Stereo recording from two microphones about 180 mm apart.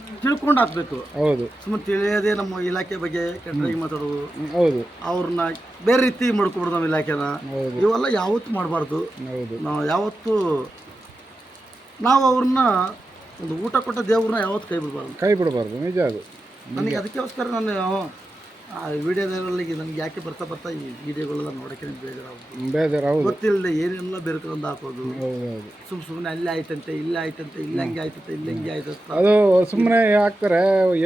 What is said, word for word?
ತಿಳ್ಕೊಂಡು ಹಾಕ್ಬೇಕು. ಹೌದು, ಸುಮ್ಮನೆ ತಿಳಿಯೋದೇ ನಮ್ಮ ಇಲಾಖೆ ಬಗ್ಗೆ ಕೆಟ್ಟದಾಗಿ ಮಾತಾಡೋದು. ಹೌದು, ಅವ್ರನ್ನ ಬೇರೆ ರೀತಿ ಮಾಡ್ಕೊಬಿಡೋದು ನಮ್ಮ ಇಲಾಖೆನ. ಇವೆಲ್ಲ ಯಾವತ್ತೂ ಮಾಡಬಾರ್ದು. ನಾವು ಯಾವತ್ತೂ ನಾವು ಅವ್ರನ್ನ ಒಂದು ಊಟ ಕೊಟ್ಟ ದೇವ್ರನ್ನ ಯಾವತ್ತು ಕೈ ಬಿಡಬಾರ್ದು ಕೈ ಬಿಡಬಾರ್ದು ನಿಜ. ಅದು ನನಗೆ ಅದಕ್ಕೋಸ್ಕರ ನಾನು ಆ ವಿಡಿಯೋದಲ್ಲಿ ನನಗೆ ಯಾಕೆ ಬರ್ತಾ ಬರ್ತಾ ಈ ವಿಡಿಯೋಗಳೆಲ್ಲ ನೋಡೋಕೆ ಬೇಜಾರಾಗೋದು ಬೇಜಾರಾಗೋದು ಗೊತ್ತಿಲ್ಲದೆ ಏನೆಲ್ಲ ಬೆರ್ಕೊಂಡು ಹಾಕೋದು. ಸುಮ್ಮನೆ ಸುಮ್ಮನೆ ಅಲ್ಲೇ ಆಯ್ತಂತೆ, ಇಲ್ಲೇ ಆಯ್ತಂತೆ, ಇಲ್ಲ ಹಂಗೆ ಆಯ್ತಂತೆ, ಇಲ್ಲ ಹಂಗೆ ಆಯ್ತಂತೆ, ಅದು ಸುಮ್ಮನೆ ಹಾಕ್ತಾರೆ.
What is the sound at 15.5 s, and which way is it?
Speech, 15° right (ahead or behind).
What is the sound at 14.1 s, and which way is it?
Speech, 5° left (ahead or behind).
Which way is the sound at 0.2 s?
10° left (ahead or behind).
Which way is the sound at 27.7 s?
5° left (ahead or behind).